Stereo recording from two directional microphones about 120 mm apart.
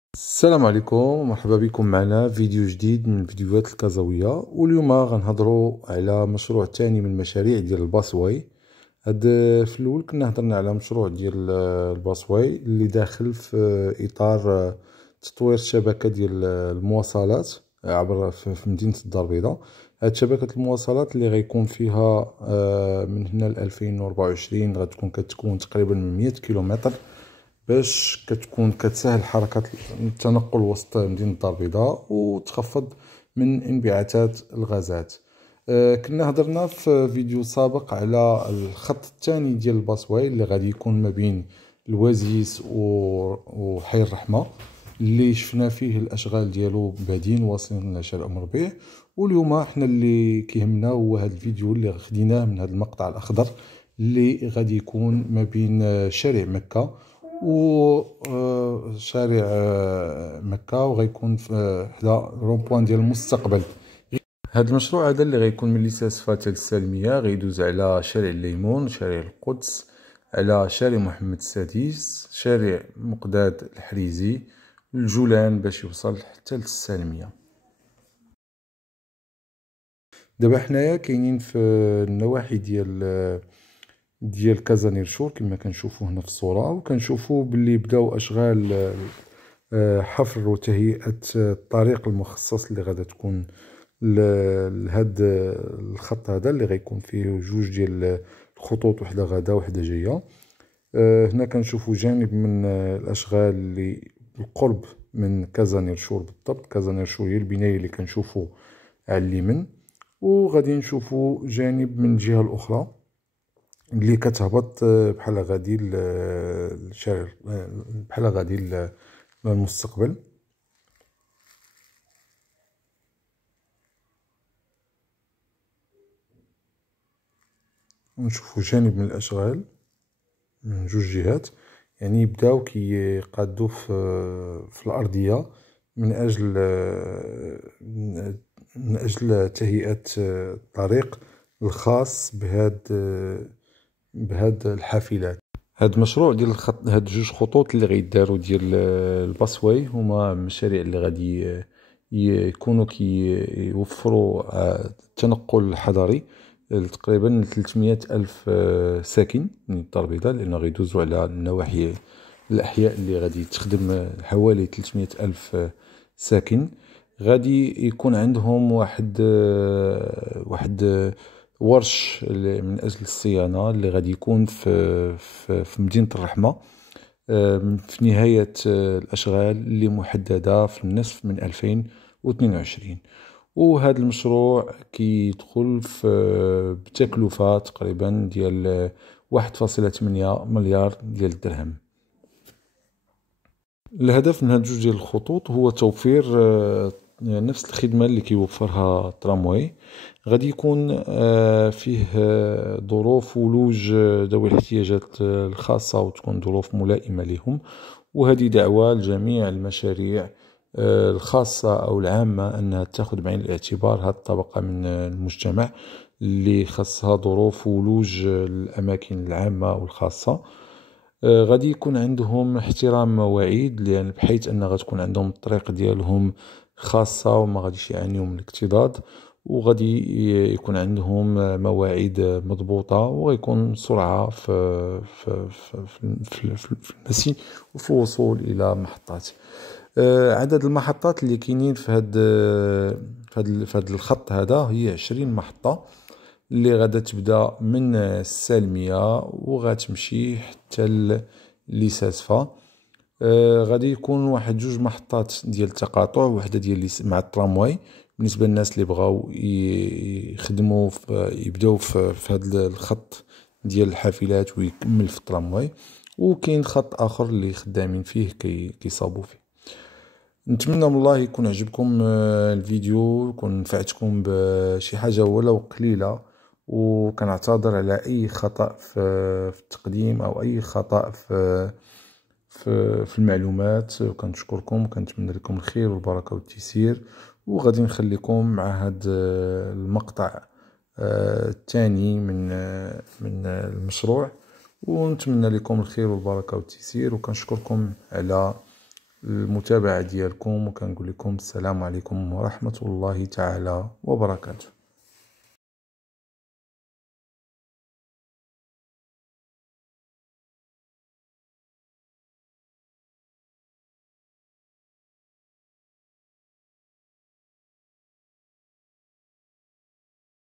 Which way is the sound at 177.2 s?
45° left (ahead or behind).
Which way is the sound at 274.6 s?
30° left (ahead or behind).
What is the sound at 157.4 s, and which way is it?
Speech, 35° left (ahead or behind).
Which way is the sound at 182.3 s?
45° left (ahead or behind).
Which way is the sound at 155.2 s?
55° left (ahead or behind).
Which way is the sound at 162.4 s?
60° left (ahead or behind).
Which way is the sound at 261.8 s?
90° left.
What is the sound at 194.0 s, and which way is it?
Speech, 60° left (ahead or behind).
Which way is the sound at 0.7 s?
35° left (ahead or behind).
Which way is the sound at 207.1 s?
20° left (ahead or behind).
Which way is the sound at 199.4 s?
60° left (ahead or behind).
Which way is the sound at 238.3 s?
35° left (ahead or behind).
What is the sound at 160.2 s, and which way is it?
Speech, 45° left (ahead or behind).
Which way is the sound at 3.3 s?
45° left (ahead or behind).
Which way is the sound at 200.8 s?
55° left (ahead or behind).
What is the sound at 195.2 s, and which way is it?
Speech, 40° left (ahead or behind).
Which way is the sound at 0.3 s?
55° left (ahead or behind).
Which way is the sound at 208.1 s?
50° left (ahead or behind).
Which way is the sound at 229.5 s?
40° left (ahead or behind).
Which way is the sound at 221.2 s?
45° left (ahead or behind).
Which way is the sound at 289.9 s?
35° left (ahead or behind).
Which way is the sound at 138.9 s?
15° left (ahead or behind).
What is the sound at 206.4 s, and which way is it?
Speech, 50° left (ahead or behind).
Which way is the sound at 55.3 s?
30° left (ahead or behind).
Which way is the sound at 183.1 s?
60° left (ahead or behind).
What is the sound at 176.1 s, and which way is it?
Speech, 75° left (ahead or behind).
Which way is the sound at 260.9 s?
50° left (ahead or behind).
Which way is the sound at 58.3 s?
30° left (ahead or behind).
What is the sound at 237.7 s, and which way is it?
Speech, 25° left (ahead or behind).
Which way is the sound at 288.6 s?
45° left (ahead or behind).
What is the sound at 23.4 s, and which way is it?
Speech, 35° left (ahead or behind).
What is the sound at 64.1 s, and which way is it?
Speech, 40° left (ahead or behind).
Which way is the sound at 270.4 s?
25° left (ahead or behind).